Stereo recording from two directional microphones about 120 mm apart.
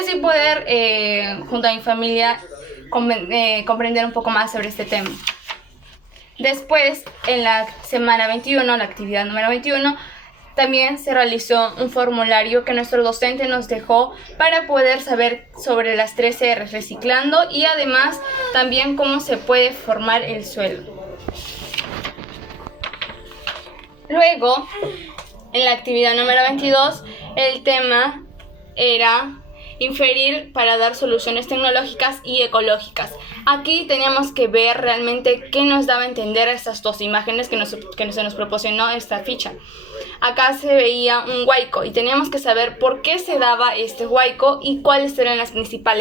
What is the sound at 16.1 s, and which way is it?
A woman's voice, 30° left (ahead or behind).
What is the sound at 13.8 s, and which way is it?
Speech, 35° left (ahead or behind).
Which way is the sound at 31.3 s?
50° left (ahead or behind).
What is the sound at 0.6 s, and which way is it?
A woman's voice, 30° left (ahead or behind).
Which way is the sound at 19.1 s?
35° left (ahead or behind).